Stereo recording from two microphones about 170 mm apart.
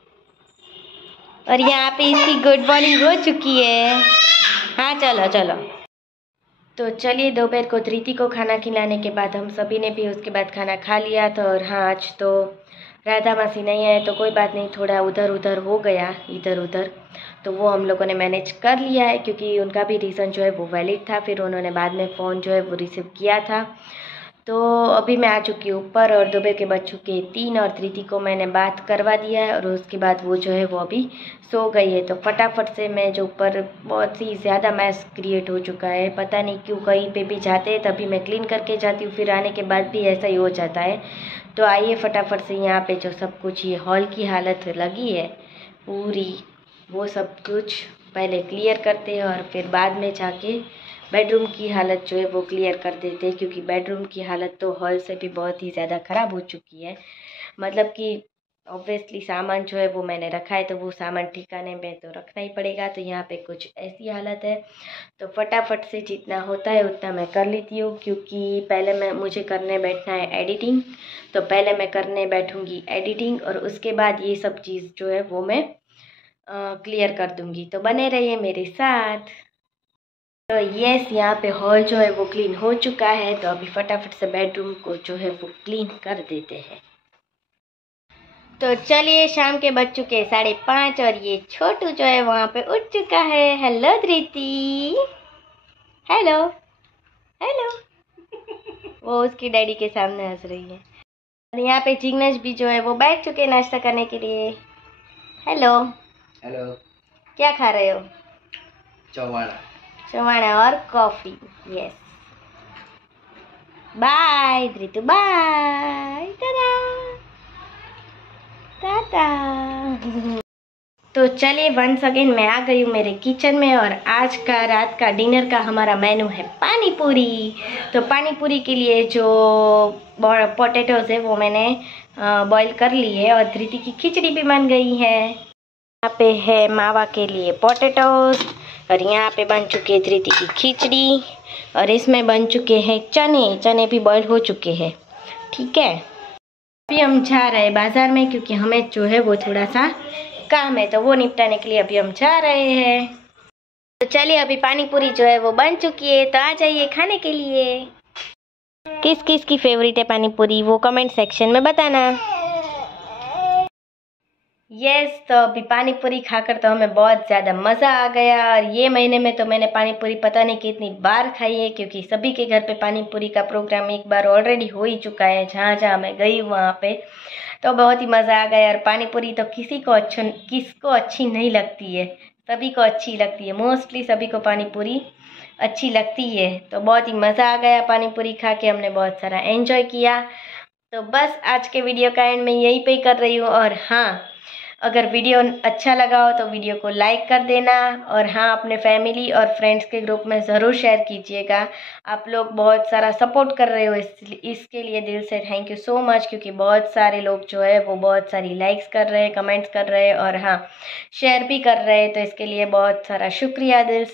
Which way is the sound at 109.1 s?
25° right (ahead or behind).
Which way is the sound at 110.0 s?
15° left (ahead or behind).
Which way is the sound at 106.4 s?
25° right (ahead or behind).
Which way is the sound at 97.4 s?
Centre (ahead or behind).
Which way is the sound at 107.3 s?
15° left (ahead or behind).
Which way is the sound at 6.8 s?
Centre (ahead or behind).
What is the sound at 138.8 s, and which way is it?
A woman's voice, centre (ahead or behind).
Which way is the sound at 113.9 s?
10° left (ahead or behind).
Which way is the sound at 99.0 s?
5° left (ahead or behind).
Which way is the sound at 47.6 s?
Centre (ahead or behind).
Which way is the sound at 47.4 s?
5° left (ahead or behind).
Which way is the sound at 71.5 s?
5° right (ahead or behind).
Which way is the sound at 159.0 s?
10° right (ahead or behind).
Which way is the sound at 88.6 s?
5° left (ahead or behind).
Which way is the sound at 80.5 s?
10° right (ahead or behind).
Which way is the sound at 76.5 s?
5° right (ahead or behind).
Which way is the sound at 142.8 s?
10° right (ahead or behind).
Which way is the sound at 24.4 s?
10° right (ahead or behind).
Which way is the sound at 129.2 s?
20° left (ahead or behind).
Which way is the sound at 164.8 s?
5° right (ahead or behind).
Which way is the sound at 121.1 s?
Centre (ahead or behind).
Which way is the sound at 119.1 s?
5° left (ahead or behind).